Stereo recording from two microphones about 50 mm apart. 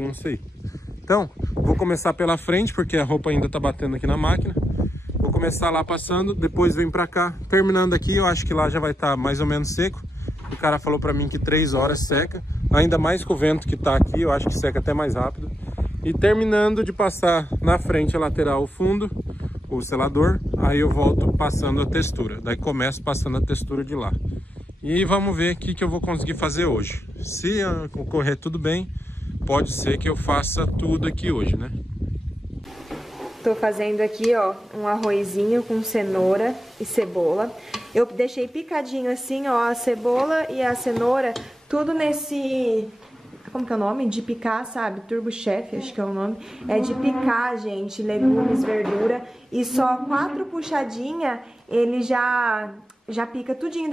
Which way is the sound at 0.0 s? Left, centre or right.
Left.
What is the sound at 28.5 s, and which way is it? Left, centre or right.
Speech, left.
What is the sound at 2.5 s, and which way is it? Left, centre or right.
Speech, left.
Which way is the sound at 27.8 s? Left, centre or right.
Left.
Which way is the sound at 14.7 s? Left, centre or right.
Left.